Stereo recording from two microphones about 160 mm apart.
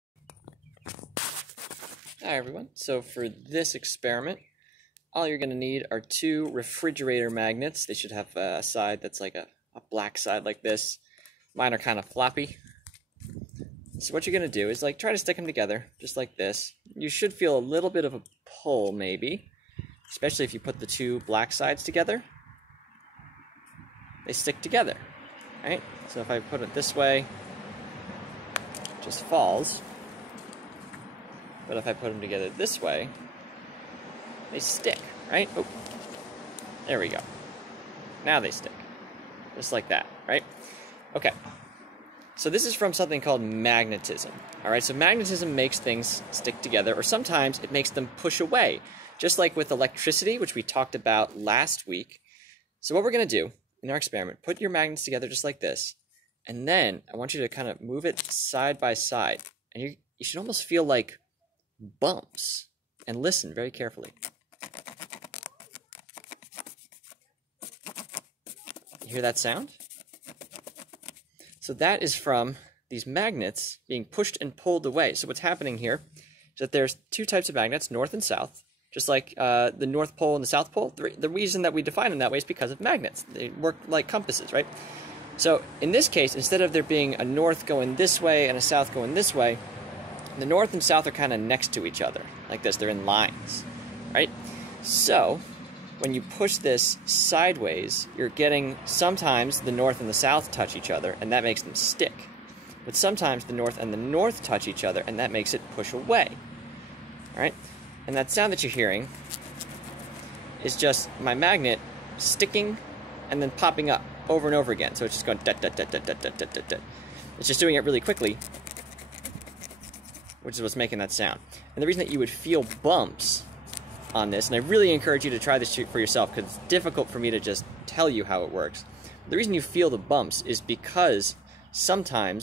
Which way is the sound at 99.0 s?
15° right (ahead or behind).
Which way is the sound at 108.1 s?
15° right (ahead or behind).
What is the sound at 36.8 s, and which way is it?
Speech, 10° right (ahead or behind).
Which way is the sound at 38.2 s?
15° right (ahead or behind).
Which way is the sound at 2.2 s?
25° right (ahead or behind).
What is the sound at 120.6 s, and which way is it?
Speech, 15° right (ahead or behind).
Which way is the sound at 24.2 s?
15° right (ahead or behind).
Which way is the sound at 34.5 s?
15° right (ahead or behind).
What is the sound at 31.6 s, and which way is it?
Speech, 15° right (ahead or behind).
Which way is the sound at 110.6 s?
10° right (ahead or behind).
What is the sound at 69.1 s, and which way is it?
Speech, 15° right (ahead or behind).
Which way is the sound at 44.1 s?
15° right (ahead or behind).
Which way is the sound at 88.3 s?
15° right (ahead or behind).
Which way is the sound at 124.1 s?
15° right (ahead or behind).